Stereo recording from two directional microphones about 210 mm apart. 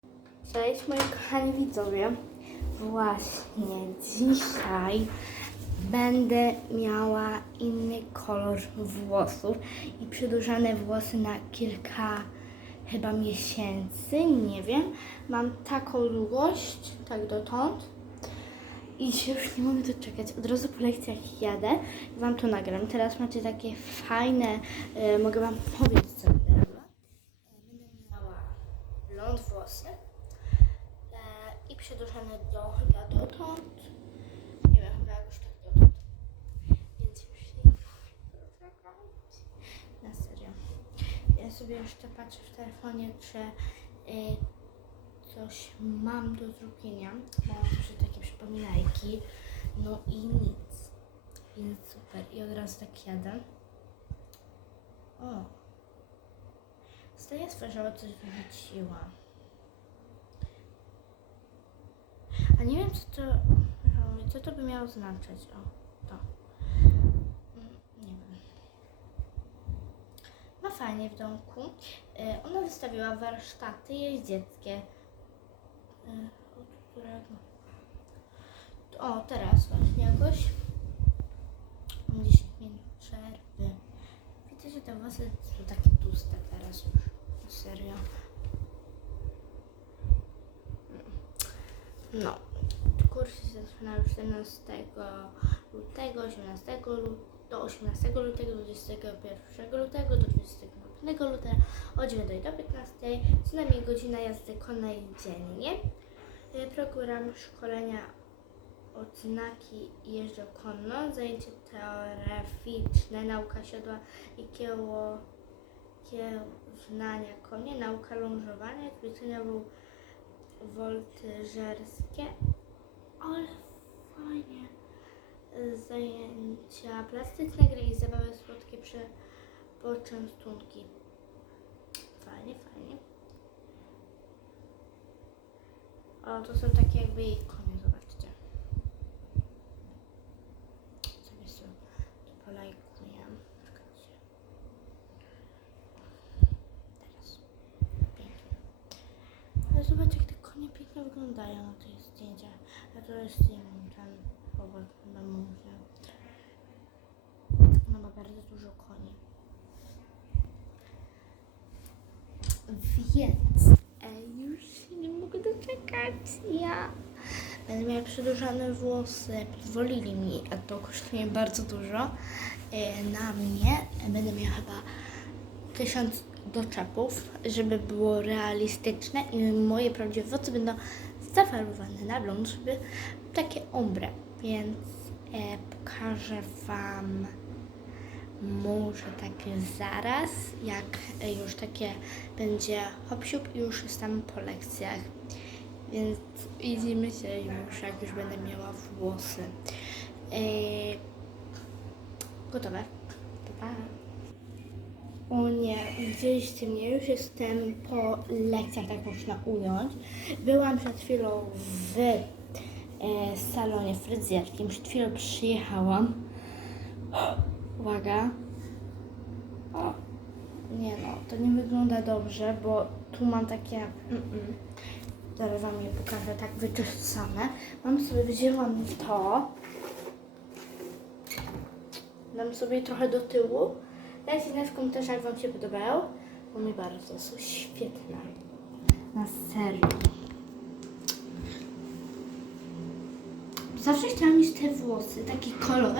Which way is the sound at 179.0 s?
5° left (ahead or behind).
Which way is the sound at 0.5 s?
5° left (ahead or behind).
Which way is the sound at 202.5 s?
5° left (ahead or behind).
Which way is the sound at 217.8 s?
25° right (ahead or behind).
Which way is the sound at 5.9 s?
10° left (ahead or behind).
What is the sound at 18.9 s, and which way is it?
A woman's voice, 10° left (ahead or behind).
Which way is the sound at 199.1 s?
Centre (ahead or behind).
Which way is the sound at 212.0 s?
30° right (ahead or behind).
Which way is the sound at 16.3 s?
25° left (ahead or behind).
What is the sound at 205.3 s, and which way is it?
Speech, 35° right (ahead or behind).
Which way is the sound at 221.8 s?
5° left (ahead or behind).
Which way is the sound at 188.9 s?
Centre (ahead or behind).